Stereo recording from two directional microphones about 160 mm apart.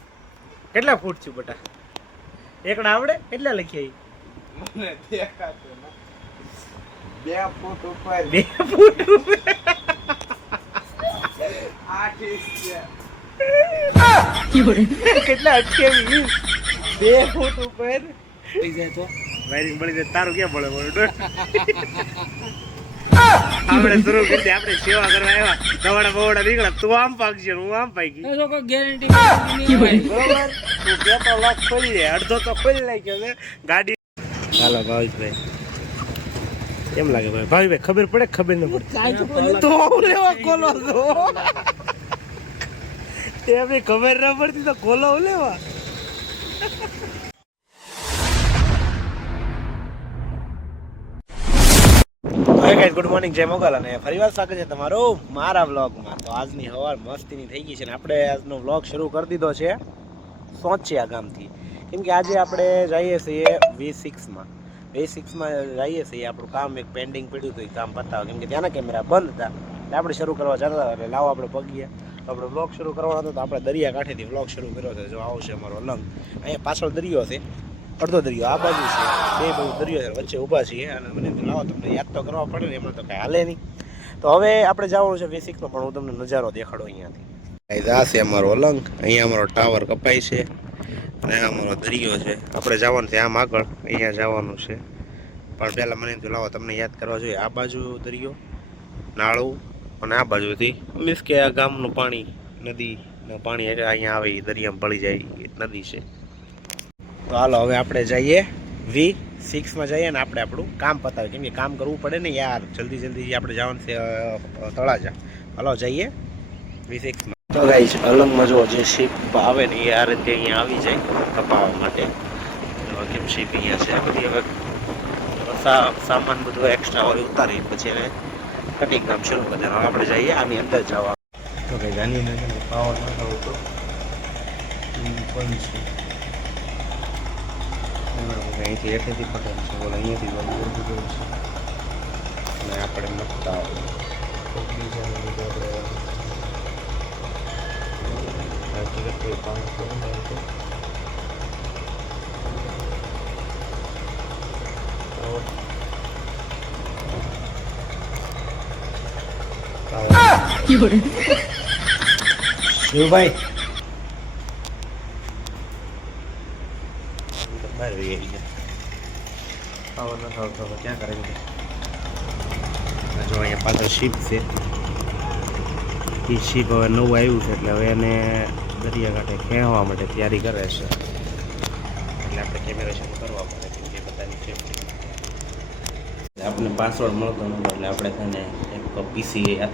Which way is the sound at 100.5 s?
35° left (ahead or behind).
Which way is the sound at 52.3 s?
Centre (ahead or behind).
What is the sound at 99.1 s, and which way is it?
Speech, centre (ahead or behind).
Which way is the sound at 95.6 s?
15° right (ahead or behind).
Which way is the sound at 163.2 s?
Centre (ahead or behind).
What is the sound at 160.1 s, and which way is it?
Chuckle, centre (ahead or behind).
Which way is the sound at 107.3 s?
5° right (ahead or behind).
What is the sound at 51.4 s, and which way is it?
Whoosh, centre (ahead or behind).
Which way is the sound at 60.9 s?
Centre (ahead or behind).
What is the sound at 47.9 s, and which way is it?
Music, centre (ahead or behind).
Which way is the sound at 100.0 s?
15° left (ahead or behind).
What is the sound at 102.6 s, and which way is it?
Speech, 50° left (ahead or behind).